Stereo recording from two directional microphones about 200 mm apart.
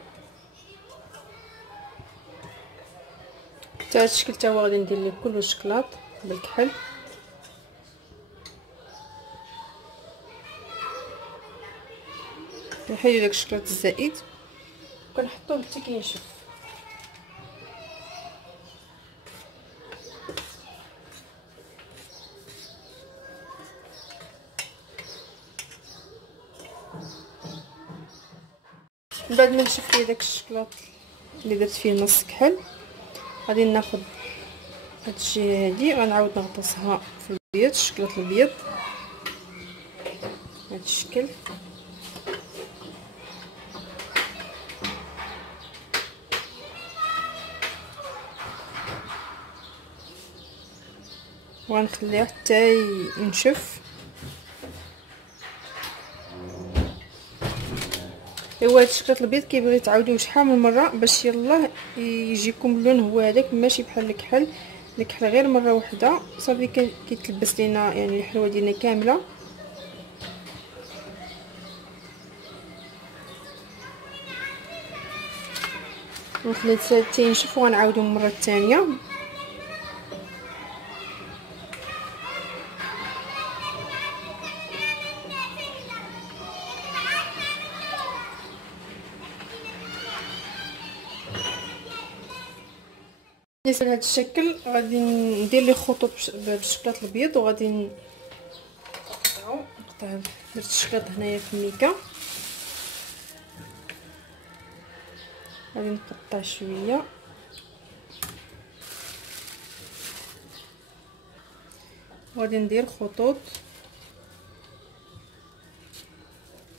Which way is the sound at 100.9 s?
40° right (ahead or behind).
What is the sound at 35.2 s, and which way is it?
Speech, 40° right (ahead or behind).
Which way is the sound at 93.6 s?
45° right (ahead or behind).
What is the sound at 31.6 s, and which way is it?
Speech, 40° right (ahead or behind).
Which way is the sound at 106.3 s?
40° right (ahead or behind).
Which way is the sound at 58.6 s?
35° right (ahead or behind).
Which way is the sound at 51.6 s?
45° right (ahead or behind).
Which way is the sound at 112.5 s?
50° right (ahead or behind).